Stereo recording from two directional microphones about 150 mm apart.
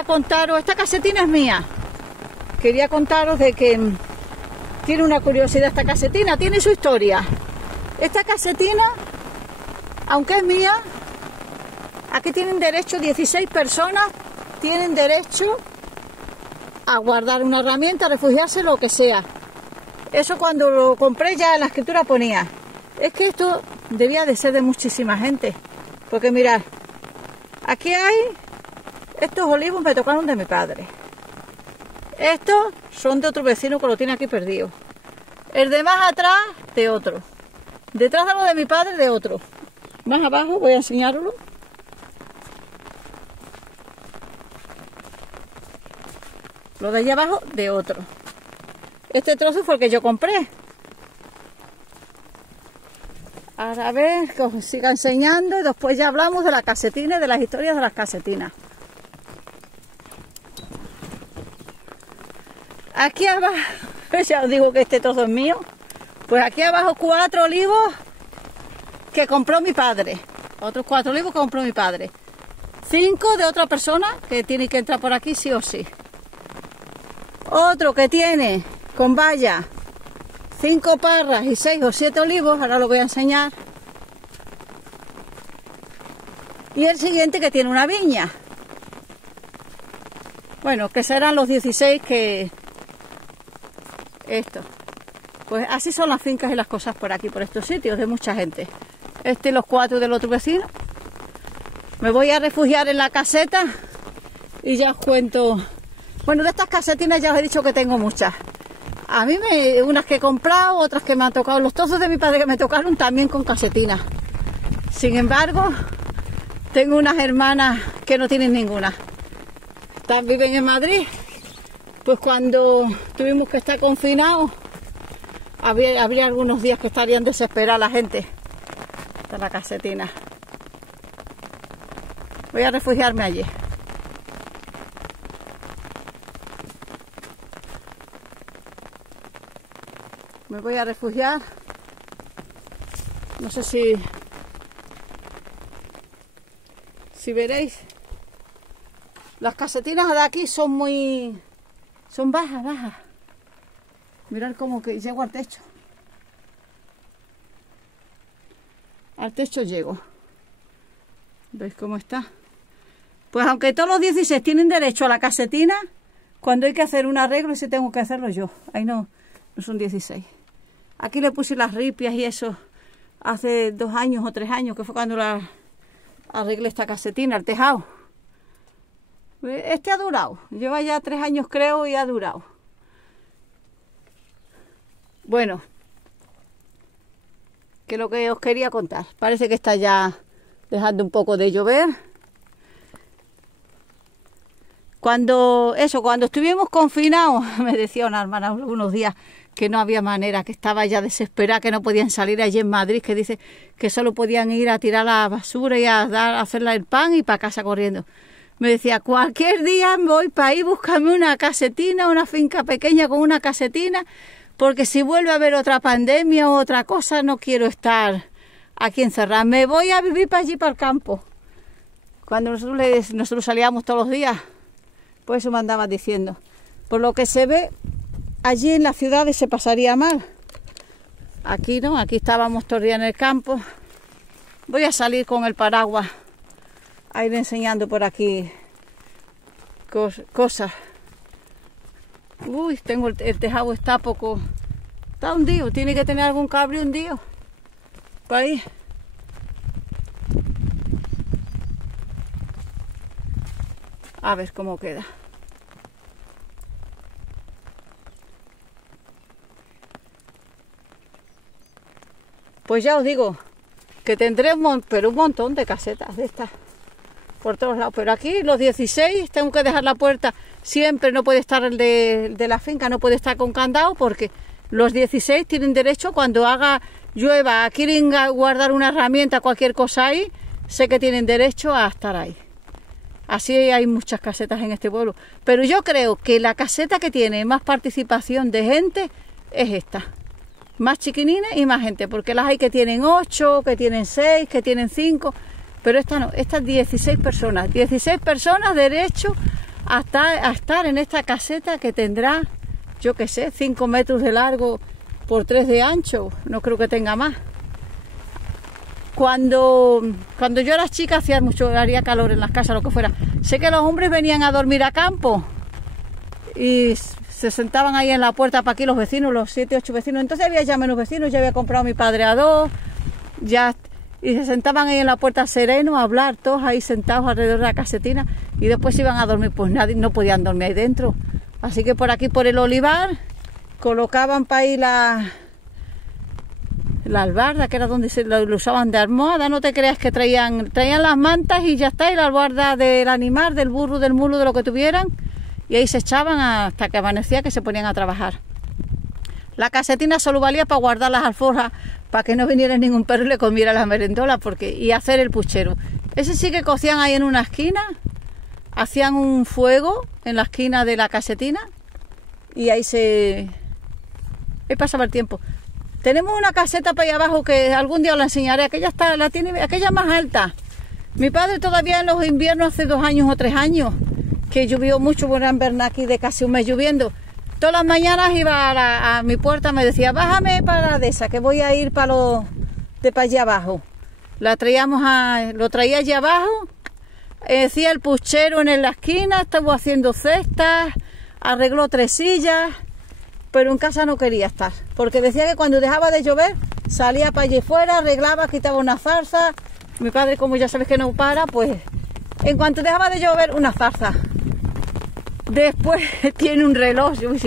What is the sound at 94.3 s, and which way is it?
Speech, 10° right (ahead or behind).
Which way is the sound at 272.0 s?
10° left (ahead or behind).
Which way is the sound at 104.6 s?
40° right (ahead or behind).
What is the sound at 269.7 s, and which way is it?
Speech, 5° right (ahead or behind).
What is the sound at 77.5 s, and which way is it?
Speech, 20° right (ahead or behind).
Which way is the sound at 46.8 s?
15° right (ahead or behind).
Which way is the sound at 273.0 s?
Centre (ahead or behind).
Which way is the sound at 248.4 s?
45° right (ahead or behind).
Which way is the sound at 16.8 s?
25° right (ahead or behind).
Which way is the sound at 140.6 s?
20° right (ahead or behind).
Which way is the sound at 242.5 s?
5° right (ahead or behind).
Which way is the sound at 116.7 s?
10° left (ahead or behind).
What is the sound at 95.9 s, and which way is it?
Speech, 15° right (ahead or behind).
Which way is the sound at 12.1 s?
15° right (ahead or behind).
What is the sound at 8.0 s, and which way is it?
Speech, 20° right (ahead or behind).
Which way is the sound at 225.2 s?
15° left (ahead or behind).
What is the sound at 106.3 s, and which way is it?
Speech, 20° right (ahead or behind).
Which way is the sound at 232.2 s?
15° left (ahead or behind).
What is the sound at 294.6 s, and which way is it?
Speech, 10° right (ahead or behind).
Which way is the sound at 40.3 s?
35° right (ahead or behind).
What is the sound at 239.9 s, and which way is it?
Speech, 5° right (ahead or behind).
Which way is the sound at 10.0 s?
25° right (ahead or behind).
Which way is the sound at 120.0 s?
40° right (ahead or behind).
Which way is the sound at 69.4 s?
15° right (ahead or behind).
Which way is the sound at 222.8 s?
Centre (ahead or behind).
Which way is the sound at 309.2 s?
15° right (ahead or behind).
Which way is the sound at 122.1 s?
65° right (ahead or behind).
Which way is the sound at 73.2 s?
15° right (ahead or behind).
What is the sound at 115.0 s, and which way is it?
Speech, centre (ahead or behind).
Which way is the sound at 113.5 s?
30° right (ahead or behind).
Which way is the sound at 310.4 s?
5° right (ahead or behind).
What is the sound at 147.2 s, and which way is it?
Speech, 65° right (ahead or behind).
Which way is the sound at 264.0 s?
Centre (ahead or behind).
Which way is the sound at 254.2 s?
15° right (ahead or behind).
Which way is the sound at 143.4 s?
35° right (ahead or behind).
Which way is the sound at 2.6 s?
5° left (ahead or behind).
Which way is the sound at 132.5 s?
15° right (ahead or behind).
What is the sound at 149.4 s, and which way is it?
Speech, 30° right (ahead or behind).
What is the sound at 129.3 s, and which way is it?
Speech, 15° right (ahead or behind).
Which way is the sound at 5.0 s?
15° left (ahead or behind).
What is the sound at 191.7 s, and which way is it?
Speech, 20° right (ahead or behind).